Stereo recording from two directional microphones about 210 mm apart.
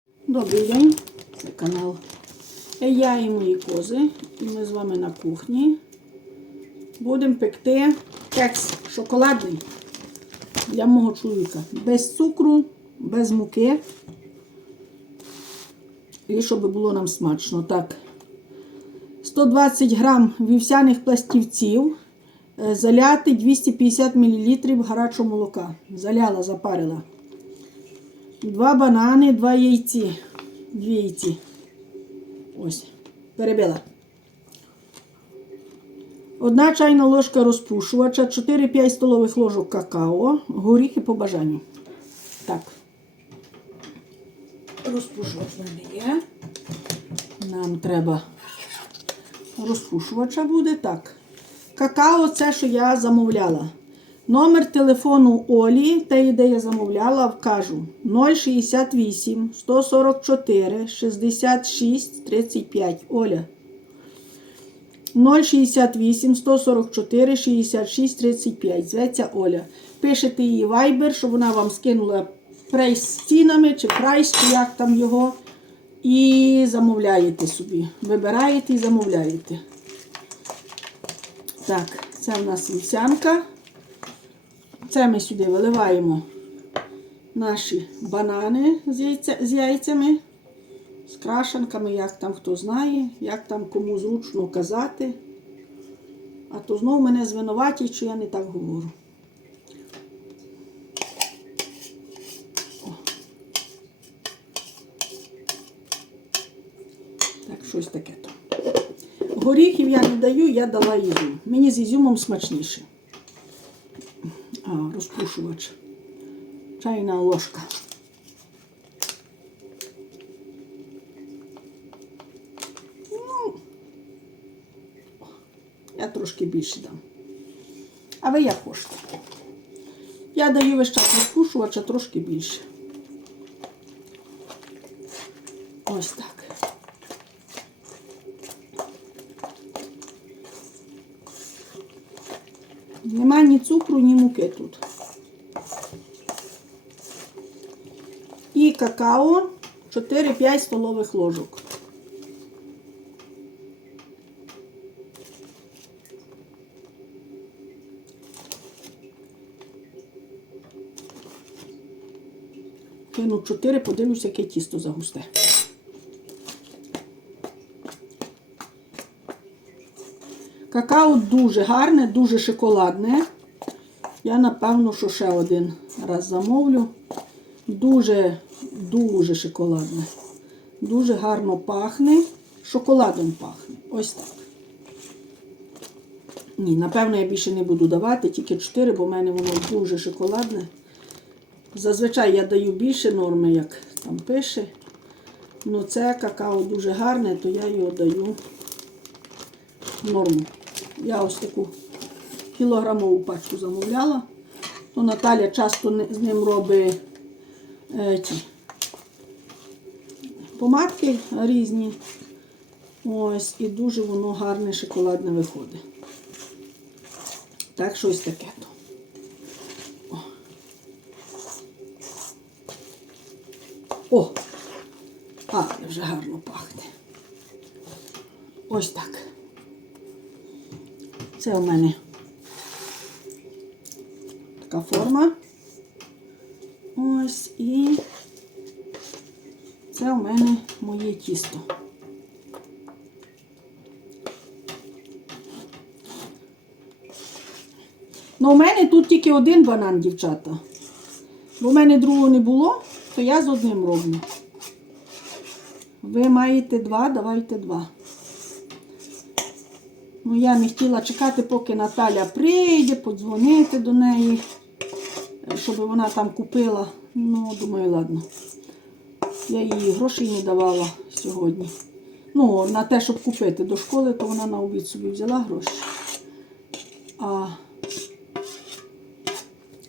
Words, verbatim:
Добрий день, це канал Я і мої кози. І ми з вами на кухні будемо пекти кекс шоколадний для мого чоловіка. Без цукру, без муки. І щоб було нам смачно. Так, сто двадцять грам вівсяних пластівців, заляти двісті п'ятдесят мілілітрів гарячого молока. Заляла, запарила. Два банани, два яйці. Дві яйці. Ось, перебила. Одна чайна ложка розпушувача, чотири-п'ять столових ложок какао, горіхи по бажанню. Так. Розпушувач в мене є. Нам треба розпушувача буде. Так. Какао це, що я замовляла. Номер телефону Олі, те, де я замовляла, вкажу. нуль шістдесят вісім сто сорок чотири шістдесят шість тридцять п'ять. Оля. нуль шістдесят вісім сто сорок чотири шістдесят шість тридцять п'ять. Зветься Оля. Пишете її вайбер, щоб вона вам скинула прайс з цінами, чи прайс, чи як там його. І замовляєте собі. Вибираєте і замовляєте. Так, це в нас вівсянка. Це ми сюди виливаємо наші банани з, яйця, з яйцями, з крашенками, як там хто знає, як там кому зручно казати. А то знову мене звинуватять, що я не так говорю. О. Так, щось таке то. Горіхів я не даю, я дала ізюм. Мені з ізюмом смачніше. А, розпушувач. Чайна ложка. Ну, я трошки більше дам. А ви як хочете. Я даю весь час розпушувач, а трошки більше. Ось так. Нема ні цукру, ні муки тут. І какао чотири-п'ять столових ложок. Кину чотири, подивлюся, яке тісто загусте. Какао дуже гарне, дуже шоколадне. Я, напевно, що ще один раз замовлю. Дуже, дуже шоколадне. Дуже гарно пахне. Шоколадом пахне. Ось так. Ні, напевно, я більше не буду давати, тільки чотири, бо в мене воно дуже шоколадне. Зазвичай я даю більше норми, як там пише. Але це какао дуже гарне, то я його даю норму. Я ось таку кілограмову пачку замовляла. То Наталя часто з ним робить е, ті помадки різні. Ось, і дуже воно гарне шоколадне виходить. Так, щось таке то. О! О! А, вже гарно пахне. Ось так. Це у мене така форма. Ось, і це у мене моє тісто. Ну, у мене тут тільки один банан, дівчата. Бо в мене другого не було, то я з одним роблю. Ви маєте два, давайте два. Ну, я не хотіла чекати, поки Наталя прийде, подзвонити до неї, щоб вона там купила. Ну, думаю, ладно. Я їй грошей не давала сьогодні. Ну, на те, щоб купити до школи, то вона на обід собі взяла гроші. А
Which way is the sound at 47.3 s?
25° right (ahead or behind).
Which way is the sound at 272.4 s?
25° right (ahead or behind).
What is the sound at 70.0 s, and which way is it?
A woman's voice, 25° right (ahead or behind).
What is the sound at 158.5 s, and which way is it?
Typewriter, 5° right (ahead or behind).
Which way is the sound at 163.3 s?
25° right (ahead or behind).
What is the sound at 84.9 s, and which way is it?
A woman's voice, 25° right (ahead or behind).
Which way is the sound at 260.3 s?
25° right (ahead or behind).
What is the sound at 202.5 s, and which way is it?
Speech, 25° right (ahead or behind).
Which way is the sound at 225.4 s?
25° right (ahead or behind).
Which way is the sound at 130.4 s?
25° right (ahead or behind).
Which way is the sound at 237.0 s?
30° right (ahead or behind).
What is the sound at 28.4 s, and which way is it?
Speech, 20° right (ahead or behind).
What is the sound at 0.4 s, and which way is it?
Speech, 35° left (ahead or behind).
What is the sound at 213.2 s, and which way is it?
Speech, 25° right (ahead or behind).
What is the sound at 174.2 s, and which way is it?
Speech, 25° right (ahead or behind).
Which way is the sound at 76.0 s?
25° right (ahead or behind).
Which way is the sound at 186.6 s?
25° right (ahead or behind).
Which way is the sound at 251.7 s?
25° right (ahead or behind).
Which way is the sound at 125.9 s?
20° right (ahead or behind).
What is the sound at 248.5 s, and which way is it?
Speech, 25° right (ahead or behind).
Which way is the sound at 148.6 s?
25° right (ahead or behind).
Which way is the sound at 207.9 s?
25° right (ahead or behind).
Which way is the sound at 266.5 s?
25° right (ahead or behind).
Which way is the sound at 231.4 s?
35° right (ahead or behind).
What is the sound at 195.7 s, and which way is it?
Speech, 30° right (ahead or behind).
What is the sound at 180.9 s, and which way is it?
Speech, 25° right (ahead or behind).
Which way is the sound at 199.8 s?
20° right (ahead or behind).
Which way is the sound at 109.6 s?
30° right (ahead or behind).